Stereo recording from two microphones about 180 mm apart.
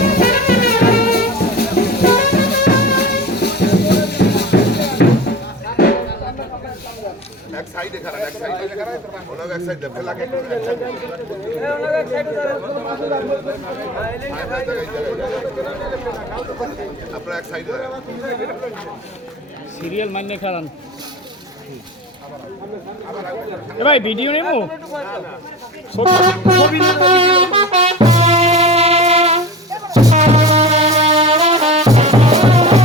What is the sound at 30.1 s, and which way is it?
Music, 40° right (ahead or behind).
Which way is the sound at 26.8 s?
35° right (ahead or behind).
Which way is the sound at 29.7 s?
20° right (ahead or behind).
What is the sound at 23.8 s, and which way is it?
Speech, 30° left (ahead or behind).